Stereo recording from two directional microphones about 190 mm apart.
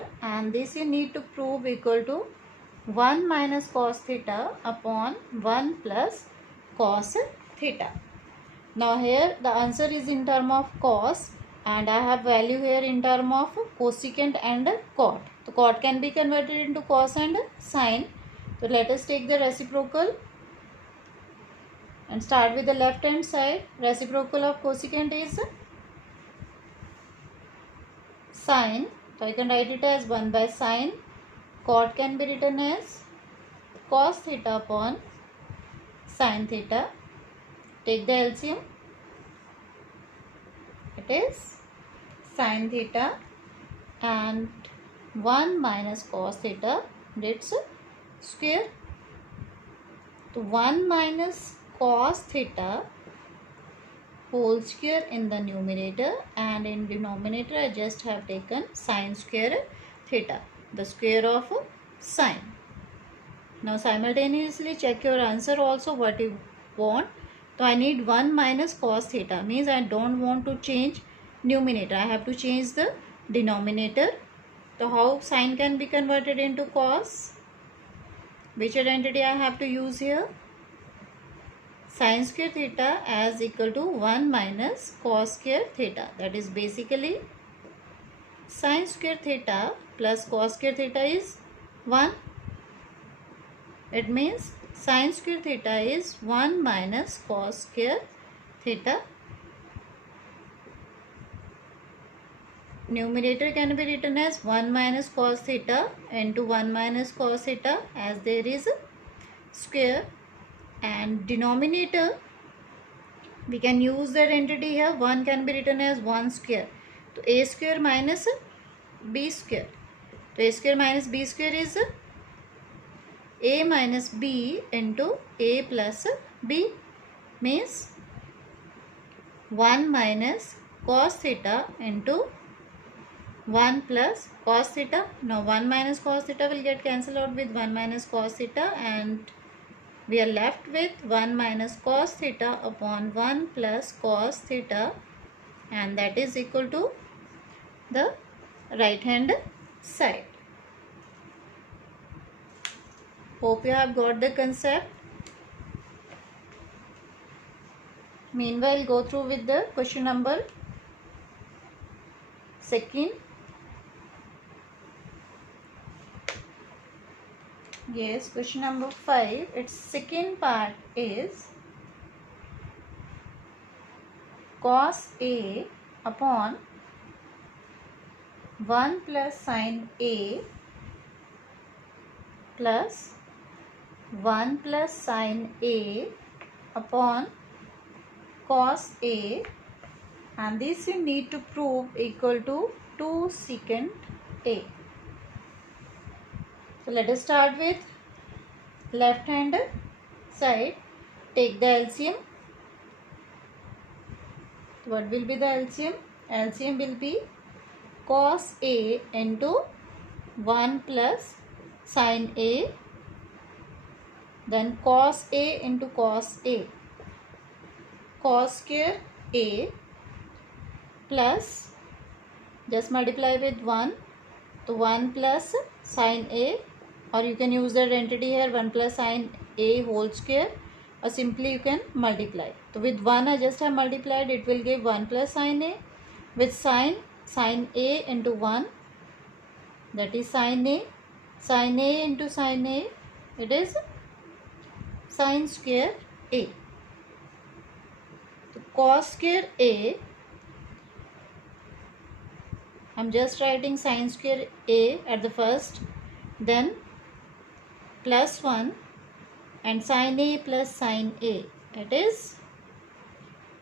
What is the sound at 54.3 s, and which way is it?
A woman's voice, 25° right (ahead or behind).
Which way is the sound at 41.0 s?
25° right (ahead or behind).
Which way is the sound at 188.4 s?
15° right (ahead or behind).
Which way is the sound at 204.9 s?
25° right (ahead or behind).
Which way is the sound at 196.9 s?
25° right (ahead or behind).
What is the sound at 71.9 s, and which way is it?
A woman's voice, 40° right (ahead or behind).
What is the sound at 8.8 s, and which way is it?
A woman's voice, 25° right (ahead or behind).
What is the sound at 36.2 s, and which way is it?
A woman's voice, 25° right (ahead or behind).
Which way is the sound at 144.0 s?
45° right (ahead or behind).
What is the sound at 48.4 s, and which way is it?
A woman's voice, 30° right (ahead or behind).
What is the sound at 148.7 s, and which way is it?
A woman's voice, 40° right (ahead or behind).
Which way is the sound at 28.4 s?
25° right (ahead or behind).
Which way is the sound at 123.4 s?
40° right (ahead or behind).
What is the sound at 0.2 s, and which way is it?
A woman's voice, 15° right (ahead or behind).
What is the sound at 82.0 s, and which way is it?
A woman's voice, 40° right (ahead or behind).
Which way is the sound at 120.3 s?
40° right (ahead or behind).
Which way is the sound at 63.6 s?
35° right (ahead or behind).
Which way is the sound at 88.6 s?
35° right (ahead or behind).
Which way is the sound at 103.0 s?
40° right (ahead or behind).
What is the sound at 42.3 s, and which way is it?
A woman's voice, 30° right (ahead or behind).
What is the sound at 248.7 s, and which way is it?
A woman's voice, 30° right (ahead or behind).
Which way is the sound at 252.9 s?
30° right (ahead or behind).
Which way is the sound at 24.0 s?
20° right (ahead or behind).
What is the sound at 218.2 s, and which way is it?
A woman's voice, 25° right (ahead or behind).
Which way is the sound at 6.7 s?
30° right (ahead or behind).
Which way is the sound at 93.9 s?
40° right (ahead or behind).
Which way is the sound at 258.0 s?
35° right (ahead or behind).